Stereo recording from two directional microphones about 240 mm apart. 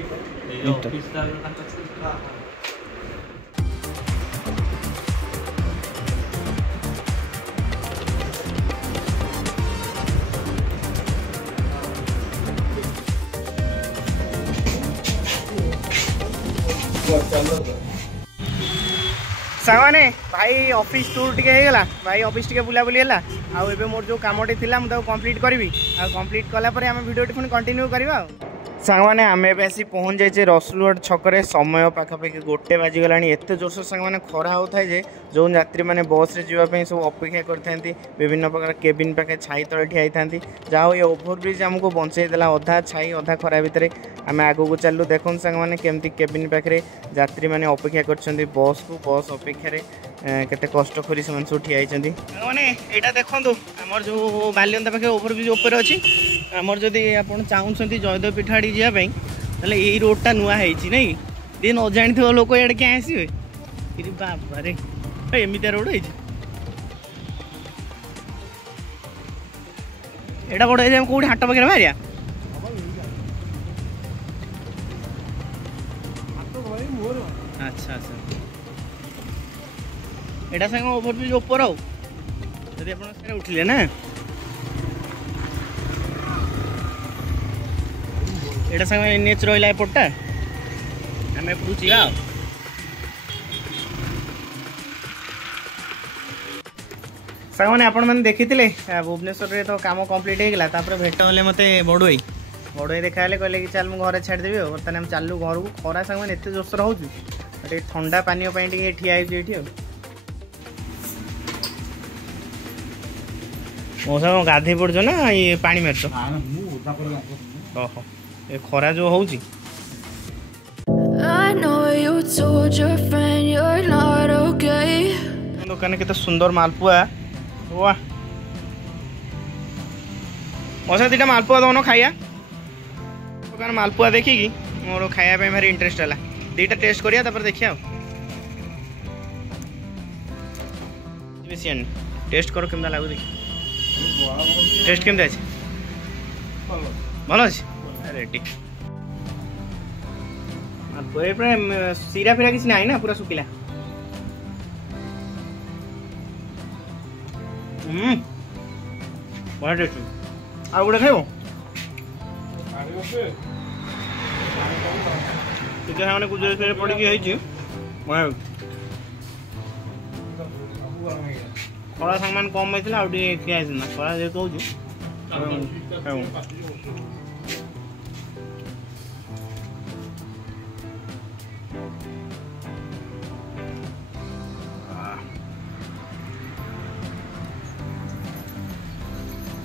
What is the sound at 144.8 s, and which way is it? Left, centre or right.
Speech, centre.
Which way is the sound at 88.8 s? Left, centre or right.
Right.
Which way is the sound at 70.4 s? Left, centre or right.
Centre.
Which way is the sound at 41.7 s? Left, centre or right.
Centre.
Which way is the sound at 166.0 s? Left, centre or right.
Centre.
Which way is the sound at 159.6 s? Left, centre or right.
Centre.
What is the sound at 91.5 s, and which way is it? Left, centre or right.
Speech, centre.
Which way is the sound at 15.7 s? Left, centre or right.
Centre.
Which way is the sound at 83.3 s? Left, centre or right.
Centre.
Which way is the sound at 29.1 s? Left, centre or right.
Right.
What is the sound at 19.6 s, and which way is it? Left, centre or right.
Speech, centre.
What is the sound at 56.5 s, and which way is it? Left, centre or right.
Speech, right.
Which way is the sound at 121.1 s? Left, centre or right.
Centre.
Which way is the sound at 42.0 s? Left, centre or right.
Right.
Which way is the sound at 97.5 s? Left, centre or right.
Centre.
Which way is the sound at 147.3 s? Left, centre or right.
Centre.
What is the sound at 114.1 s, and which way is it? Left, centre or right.
Speech, centre.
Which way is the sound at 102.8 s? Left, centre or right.
Centre.